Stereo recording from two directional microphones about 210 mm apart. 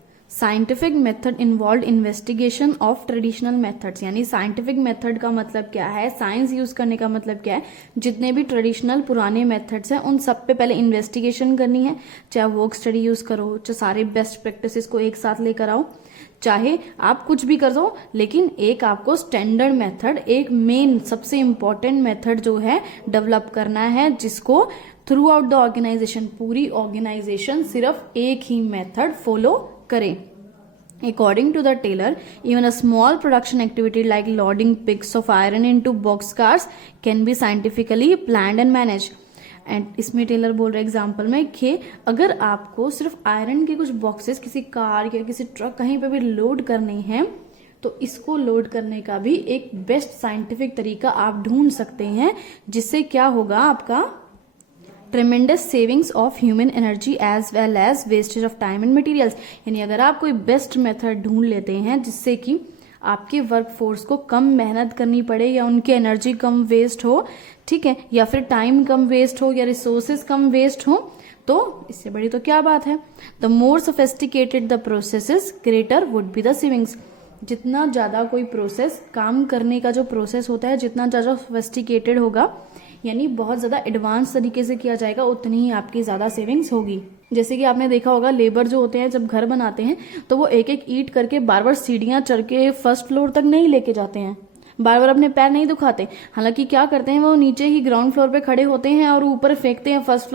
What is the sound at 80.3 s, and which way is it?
A woman's voice, 45° right (ahead or behind).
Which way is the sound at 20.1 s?
40° right (ahead or behind).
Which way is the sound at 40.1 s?
45° right (ahead or behind).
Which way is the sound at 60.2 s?
50° right (ahead or behind).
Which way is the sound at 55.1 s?
45° right (ahead or behind).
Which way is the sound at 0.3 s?
45° right (ahead or behind).